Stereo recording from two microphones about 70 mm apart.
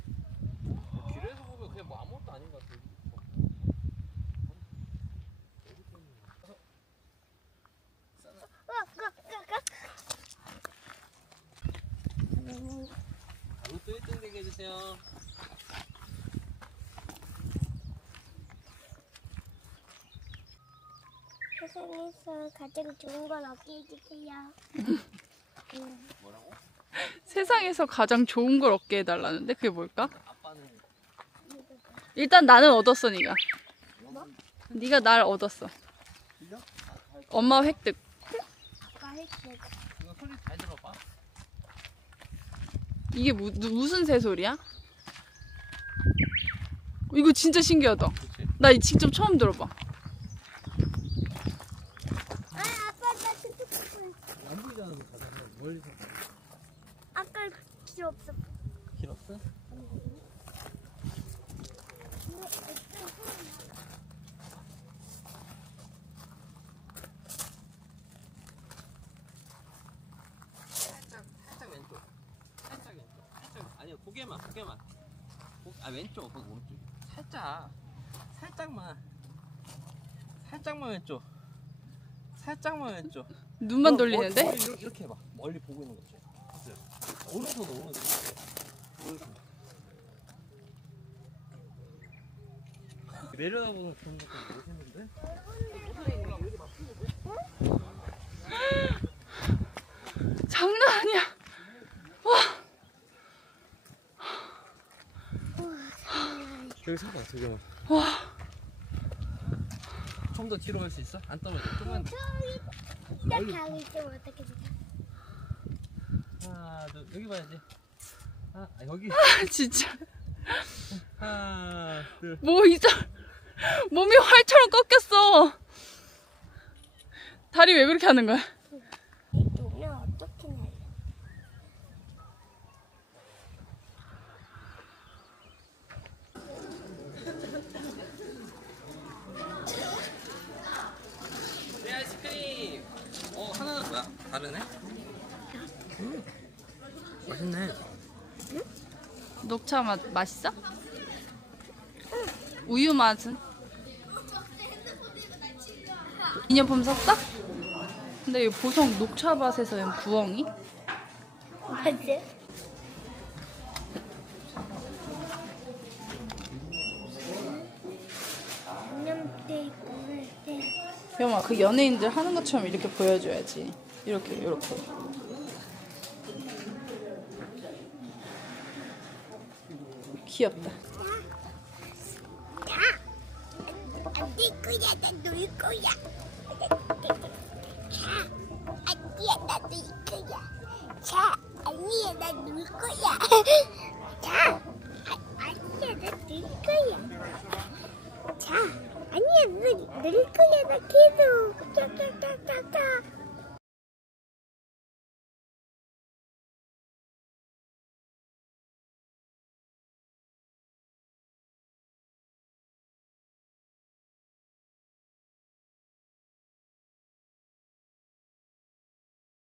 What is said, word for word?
길에서 보면 그냥 뭐 아무것도 아닌 것 같아. 또 일 등 되게 해주세요. 세상에서 가장 좋은 걸 얻게 해주세요. 뭐라고? 세상에서 가장 좋은 걸 얻게 해달라는데 그게 뭘까? 아빠는... 일단 나는 얻었어. 네가 뭐? 네가 날 얻었어. 엄마 획득. 아빠 획득. 이거 소리 잘 들어봐. 이게 무, 무슨 새소리야? 이거 진짜 신기하다. 그치? 나 직접 처음 들어봐. 아, 아빠 나 진짜 안 보이잖아. 멀리서. 아까 길 없어. 길 없어? 살짝, 살짝 왼쪽. 살짝 왼쪽. 살짝. 아니요, 고개만, 고개만. 고, 아, 왼쪽, 거기 오른쪽. 살짝. 살짝만. 살짝만 왼쪽. 살짝만 왼쪽. 눈만 돌리는데? 멀리 이렇게, 이렇게 해봐. 멀리 보고 있는 거지. 오른손도 오른손. 오른손. 내려다보는 그런 것도 모르겠는데? 장난 아니야. 와. 여기 서봐, 저기. 와. 좀 더 뒤로 갈 수 있어? 안 떨어져. 좀만. 이렇게 하고 있으면 어떻게 되지? 하나, 둘, 여기 봐야지. 아, 여기. 아, 진짜. 하나, 둘. 뭐, 이제, 몸이 활처럼 꺾였어. 다리 왜 그렇게 하는 거야? 이쪽은 어떻게 날려? 내 아이스크림. 어, 하나는 뭐야? 다르네? 음, 맛있네. 응? 녹차 맛 맛있어? 응. 우유 맛은? 기념품 샀어? 근데 이 보성 녹차밭에서 연 부엉이? 맞지? 영아, 그 연예인들 하는 것처럼 이렇게 보여줘야지. 이렇게, 이렇게. 귀엽다. 안 될 거야, 난 놀 거야. 자, 아니야, 난 놀 거야. 자, 아니야, 난 놀 거야. 자, 아니야, 난 놀 거야. 자, 아니야, 놀 거야, 나 계속. 짜짜짜짜짜.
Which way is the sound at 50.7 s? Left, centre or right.
Centre.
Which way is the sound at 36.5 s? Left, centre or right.
Centre.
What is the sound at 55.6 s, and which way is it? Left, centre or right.
Speech, right.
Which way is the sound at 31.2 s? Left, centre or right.
Centre.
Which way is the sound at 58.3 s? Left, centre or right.
Centre.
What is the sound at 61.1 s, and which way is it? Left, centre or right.
Pig, centre.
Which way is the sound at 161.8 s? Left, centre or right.
Centre.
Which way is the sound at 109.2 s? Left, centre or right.
Centre.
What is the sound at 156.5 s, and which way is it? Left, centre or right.
Speech, centre.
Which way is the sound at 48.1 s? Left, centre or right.
Centre.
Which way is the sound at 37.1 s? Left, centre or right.
Centre.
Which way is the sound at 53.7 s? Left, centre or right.
Right.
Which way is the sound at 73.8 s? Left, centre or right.
Centre.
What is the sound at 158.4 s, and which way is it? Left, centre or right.
Speech, centre.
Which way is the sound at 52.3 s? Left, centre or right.
Centre.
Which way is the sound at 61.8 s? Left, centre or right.
Centre.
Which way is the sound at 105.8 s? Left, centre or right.
Right.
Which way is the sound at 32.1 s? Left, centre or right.
Centre.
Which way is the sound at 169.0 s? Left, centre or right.
Centre.